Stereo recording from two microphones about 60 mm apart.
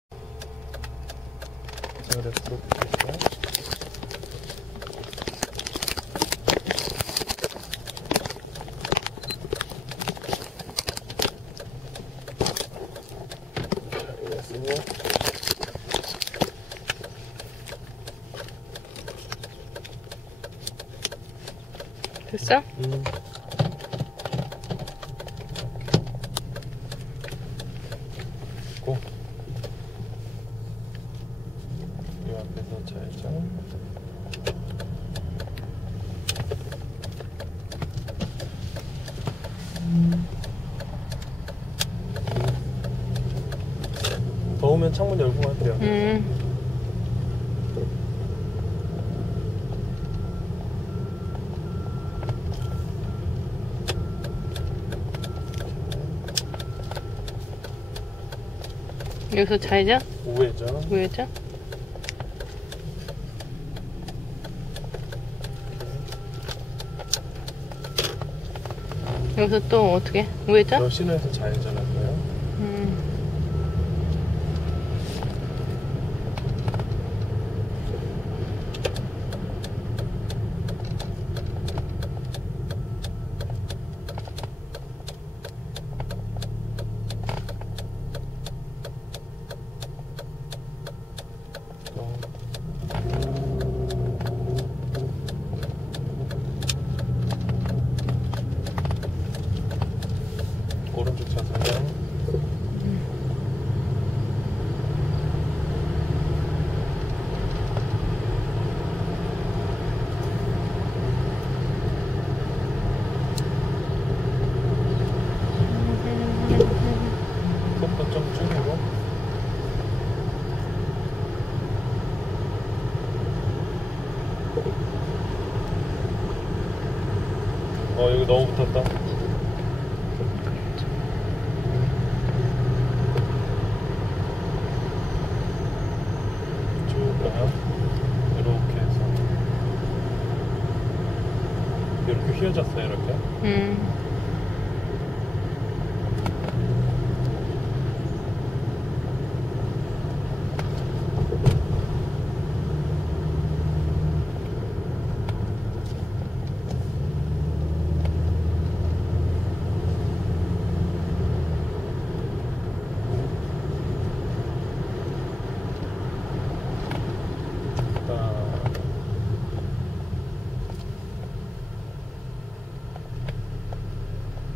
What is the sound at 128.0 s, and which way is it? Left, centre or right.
Vehicle, centre.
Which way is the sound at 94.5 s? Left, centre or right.
Centre.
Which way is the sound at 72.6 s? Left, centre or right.
Centre.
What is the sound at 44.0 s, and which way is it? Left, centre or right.
Vehicle, centre.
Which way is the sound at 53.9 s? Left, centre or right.
Right.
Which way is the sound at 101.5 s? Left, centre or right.
Right.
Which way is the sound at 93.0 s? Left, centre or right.
Right.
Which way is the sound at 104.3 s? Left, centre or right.
Centre.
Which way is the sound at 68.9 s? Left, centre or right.
Right.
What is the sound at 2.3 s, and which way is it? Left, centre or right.
Speech, centre.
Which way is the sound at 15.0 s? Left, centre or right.
Centre.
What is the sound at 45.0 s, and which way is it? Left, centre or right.
Speech, centre.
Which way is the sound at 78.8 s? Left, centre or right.
Right.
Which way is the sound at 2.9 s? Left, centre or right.
Centre.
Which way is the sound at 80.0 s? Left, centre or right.
Centre.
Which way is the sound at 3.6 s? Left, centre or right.
Centre.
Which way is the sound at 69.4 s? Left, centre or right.
Centre.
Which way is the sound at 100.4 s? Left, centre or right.
Centre.